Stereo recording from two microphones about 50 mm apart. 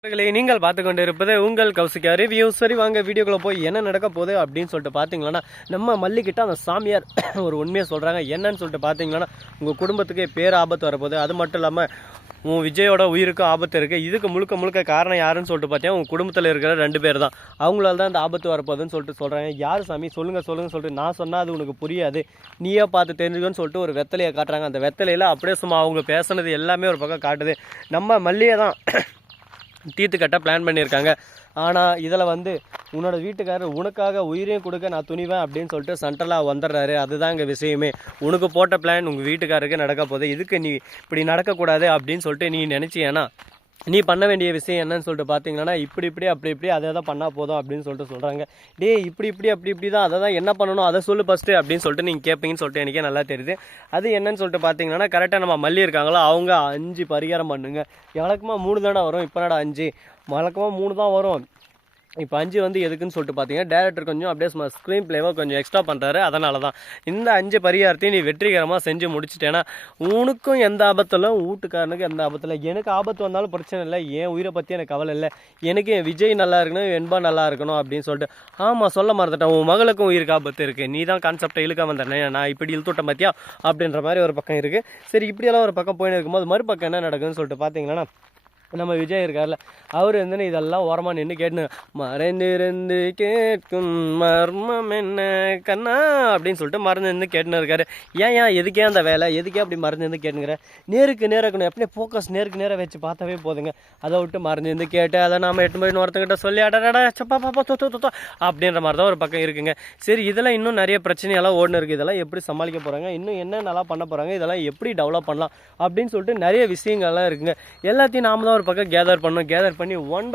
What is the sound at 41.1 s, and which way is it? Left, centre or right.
Speech, left.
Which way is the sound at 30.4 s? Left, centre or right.
Centre.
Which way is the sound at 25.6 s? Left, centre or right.
Left.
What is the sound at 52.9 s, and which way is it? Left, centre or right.
Speech, left.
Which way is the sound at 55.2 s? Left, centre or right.
Centre.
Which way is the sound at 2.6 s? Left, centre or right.
Left.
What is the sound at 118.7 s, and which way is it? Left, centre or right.
Speech, centre.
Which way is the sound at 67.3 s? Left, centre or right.
Left.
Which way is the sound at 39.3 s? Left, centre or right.
Left.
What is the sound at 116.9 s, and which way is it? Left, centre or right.
Speech, left.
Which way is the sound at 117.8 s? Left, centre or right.
Left.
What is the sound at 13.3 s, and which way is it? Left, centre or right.
Speech, left.